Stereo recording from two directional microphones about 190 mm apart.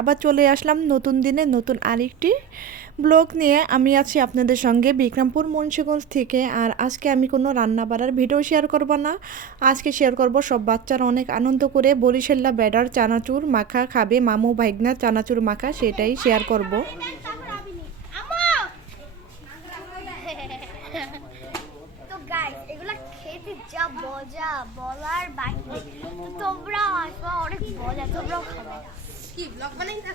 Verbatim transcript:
আবার চলে আসলাম নতুন দিনে নতুন আরেকটি ব্লগ নিয়ে। আমি আছি আপনাদের সঙ্গে বিক্রমপুর মুন্সিগঞ্জ থেকে। আর আজকে আমি কোনো রান্না বাড়ার ভিডিও শেয়ার করব না, আজকে শেয়ার করব সব বাচ্চারা অনেক আনন্দ করে বরিশাল্লা বেডার চানাচুর মাখা খাবে, মামু ভাইগনা চানাচুর মাখা, সেটাই শেয়ার করব। তো গাইস এগুলা খেতে যা মজা বলার বাইরে, তোমরা আসবা অনেক মজা, তোমরাও খাবে। কি ব্লগ বানাইতা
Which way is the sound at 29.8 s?
65° right (ahead or behind).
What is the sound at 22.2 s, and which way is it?
Children playing, 10° right (ahead or behind).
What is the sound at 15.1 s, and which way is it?
Speech, 45° right (ahead or behind).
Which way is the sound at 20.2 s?
Centre (ahead or behind).